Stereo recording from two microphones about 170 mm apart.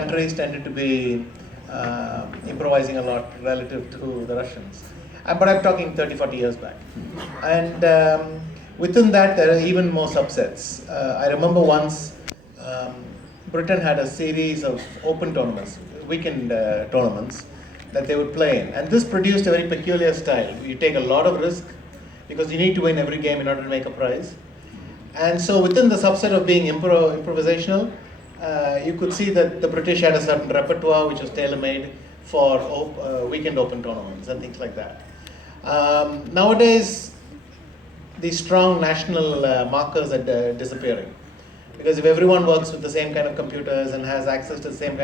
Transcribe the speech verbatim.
Countries tended to be uh, improvising a lot relative to the Russians. Uh, but I'm talking thirty, forty years back. And um, within that, there are even more subsets. Uh, I remember once um, Britain had a series of open tournaments, weekend uh, tournaments that they would play in. And this produced a very peculiar style. You take a lot of risk because you need to win every game in order to make a prize. And so within the subset of being impro- improvisational, uh, you could see that the British had a certain repertoire which was tailor-made for op- uh, weekend open tournaments and things like that. Um, nowadays, these strong national uh, markers are uh, disappearing. Because if everyone works with the same kind of computers and has access to the same kind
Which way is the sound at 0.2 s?
60° right (ahead or behind).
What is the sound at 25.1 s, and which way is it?
A man's voice, 55° right (ahead or behind).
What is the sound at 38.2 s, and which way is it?
A man's voice, 55° right (ahead or behind).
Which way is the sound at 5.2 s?
60° right (ahead or behind).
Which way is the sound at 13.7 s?
60° right (ahead or behind).